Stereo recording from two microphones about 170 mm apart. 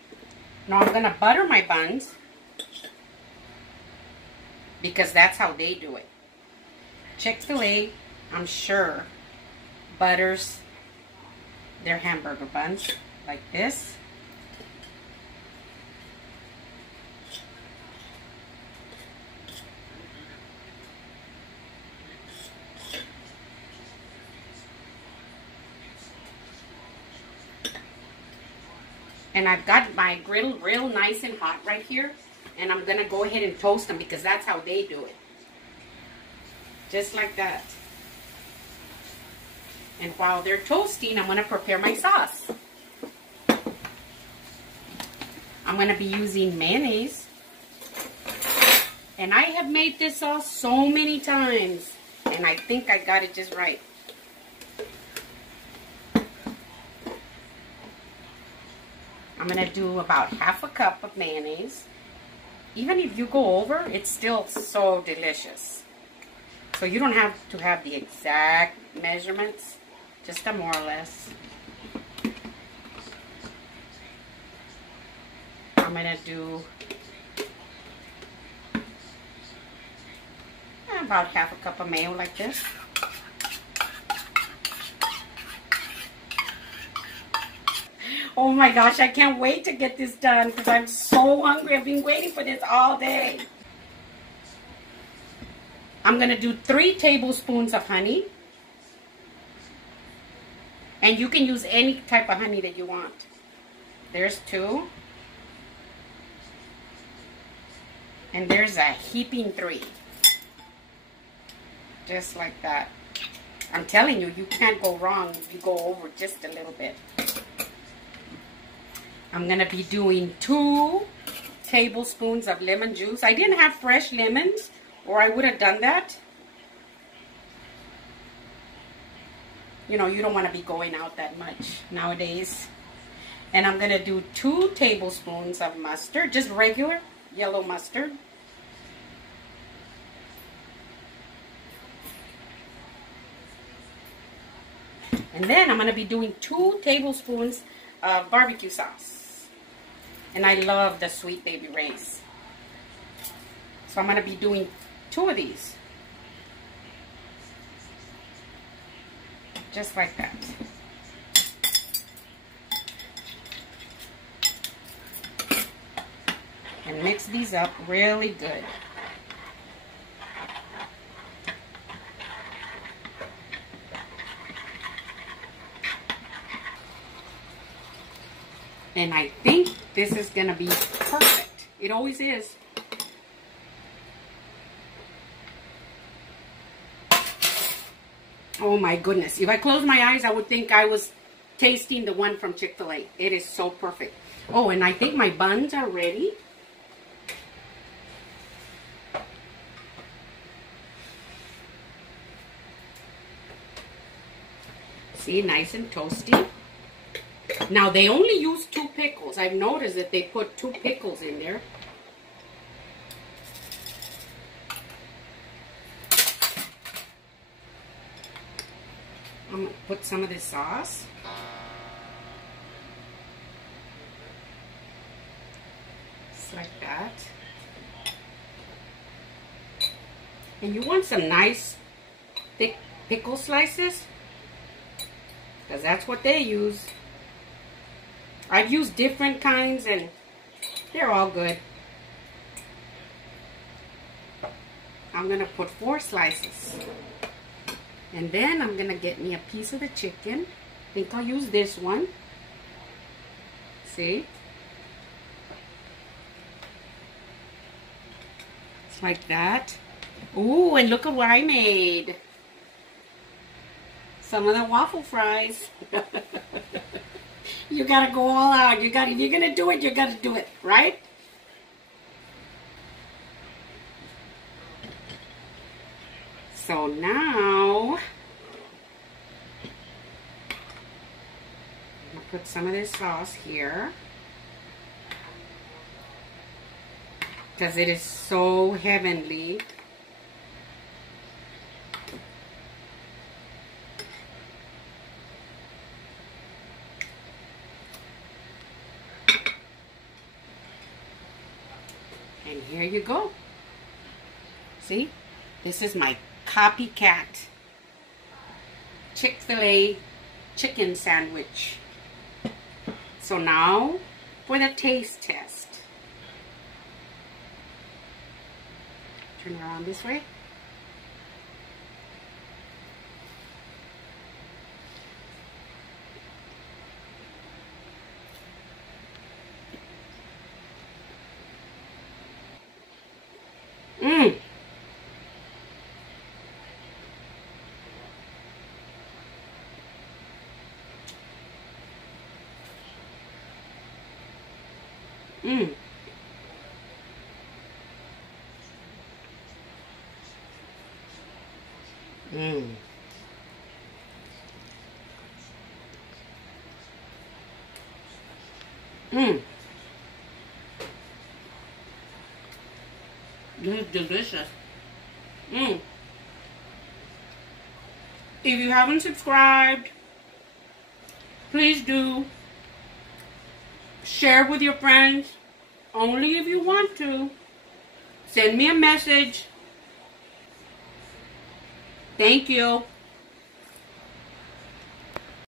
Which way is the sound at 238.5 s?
15° left (ahead or behind).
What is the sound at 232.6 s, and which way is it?
A woman's voice, 15° left (ahead or behind).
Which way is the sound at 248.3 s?
15° left (ahead or behind).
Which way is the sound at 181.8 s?
15° left (ahead or behind).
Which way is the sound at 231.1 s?
15° left (ahead or behind).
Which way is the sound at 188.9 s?
10° left (ahead or behind).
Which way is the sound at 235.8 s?
15° left (ahead or behind).